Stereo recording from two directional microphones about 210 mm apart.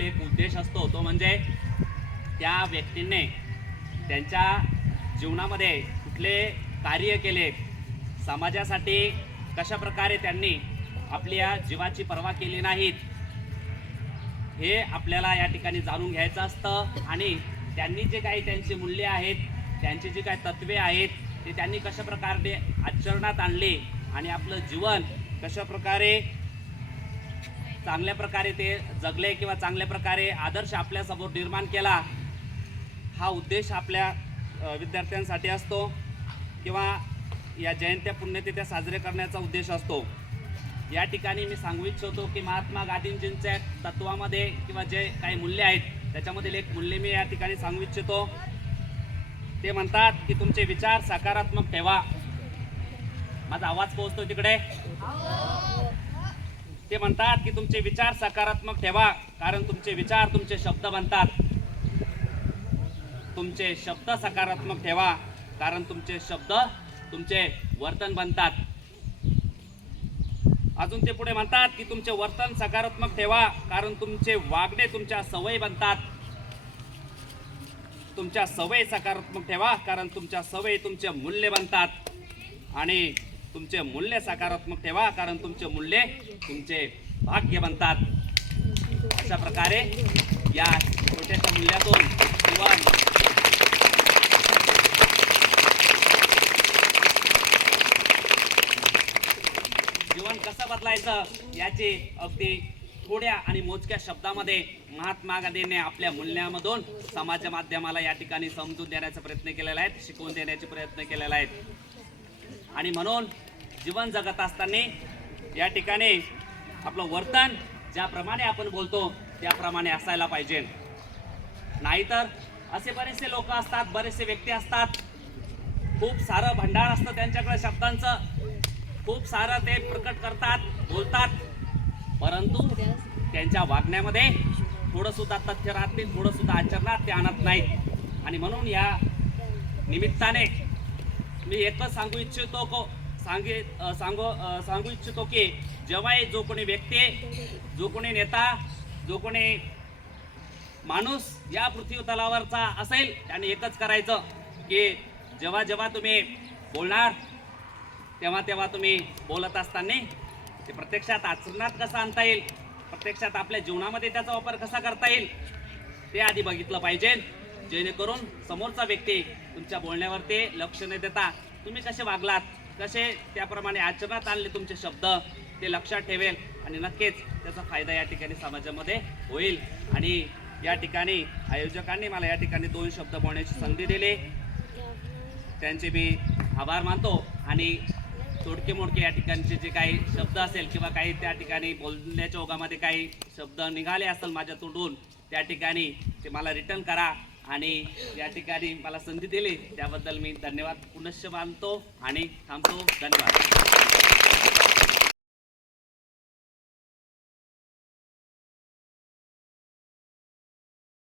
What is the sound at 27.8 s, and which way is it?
A man's voice, 5° right (ahead or behind).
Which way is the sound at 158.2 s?
Centre (ahead or behind).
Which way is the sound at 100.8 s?
5° right (ahead or behind).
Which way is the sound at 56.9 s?
Centre (ahead or behind).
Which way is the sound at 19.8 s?
5° right (ahead or behind).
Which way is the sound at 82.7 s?
Centre (ahead or behind).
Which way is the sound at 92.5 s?
40° right (ahead or behind).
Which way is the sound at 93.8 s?
30° right (ahead or behind).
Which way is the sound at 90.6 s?
45° right (ahead or behind).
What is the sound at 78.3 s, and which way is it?
Speech, centre (ahead or behind).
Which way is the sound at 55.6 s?
45° right (ahead or behind).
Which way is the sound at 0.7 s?
10° right (ahead or behind).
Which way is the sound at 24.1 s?
5° right (ahead or behind).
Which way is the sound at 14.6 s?
5° right (ahead or behind).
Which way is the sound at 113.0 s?
5° right (ahead or behind).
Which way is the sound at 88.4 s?
40° right (ahead or behind).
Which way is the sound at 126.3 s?
5° right (ahead or behind).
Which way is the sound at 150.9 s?
5° right (ahead or behind).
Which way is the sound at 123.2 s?
10° right (ahead or behind).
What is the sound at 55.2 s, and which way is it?
Speech, 30° right (ahead or behind).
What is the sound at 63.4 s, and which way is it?
Speech, centre (ahead or behind).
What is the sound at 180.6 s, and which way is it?
A man's voice, centre (ahead or behind).